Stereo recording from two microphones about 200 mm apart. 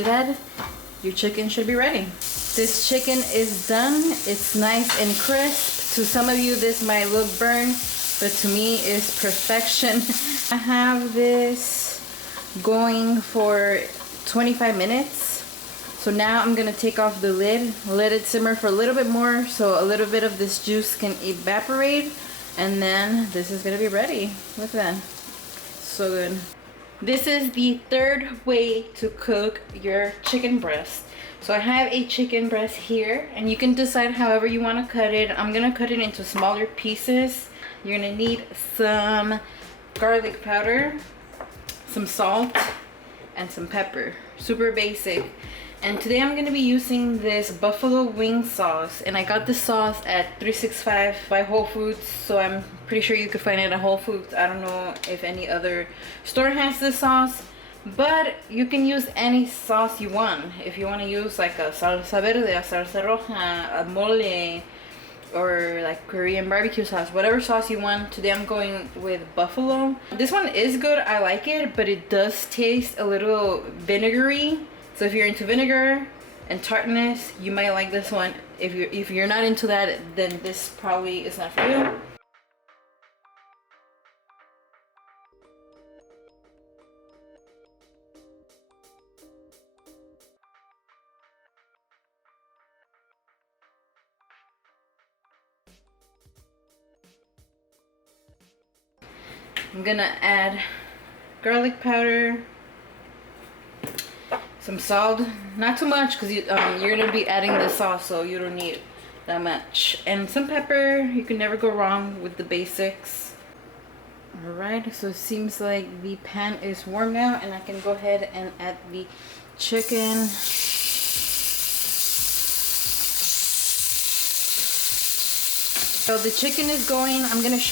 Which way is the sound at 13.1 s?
20° right (ahead or behind).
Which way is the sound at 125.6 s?
5° right (ahead or behind).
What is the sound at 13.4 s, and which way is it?
Frying, 15° right (ahead or behind).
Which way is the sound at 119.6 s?
5° right (ahead or behind).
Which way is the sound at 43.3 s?
10° right (ahead or behind).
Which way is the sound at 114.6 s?
10° right (ahead or behind).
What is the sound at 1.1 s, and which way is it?
Frying, 10° right (ahead or behind).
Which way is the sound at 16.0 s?
10° right (ahead or behind).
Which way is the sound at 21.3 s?
10° right (ahead or behind).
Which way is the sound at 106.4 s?
10° right (ahead or behind).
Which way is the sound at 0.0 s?
10° right (ahead or behind).